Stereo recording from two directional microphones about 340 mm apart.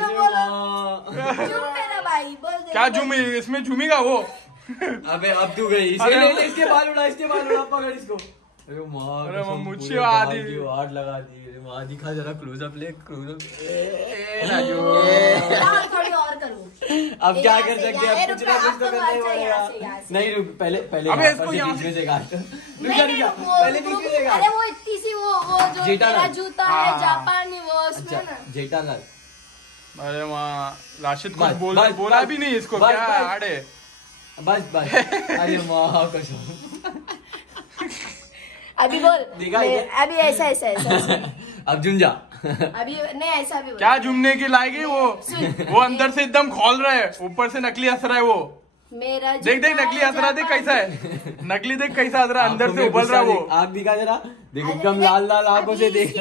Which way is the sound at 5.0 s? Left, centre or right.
Left.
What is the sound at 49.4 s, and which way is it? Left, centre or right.
A man's voice, centre.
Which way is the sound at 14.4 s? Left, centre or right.
Centre.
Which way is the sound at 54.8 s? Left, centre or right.
Centre.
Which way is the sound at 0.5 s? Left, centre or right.
Left.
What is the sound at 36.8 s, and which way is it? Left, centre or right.
Laughter, left.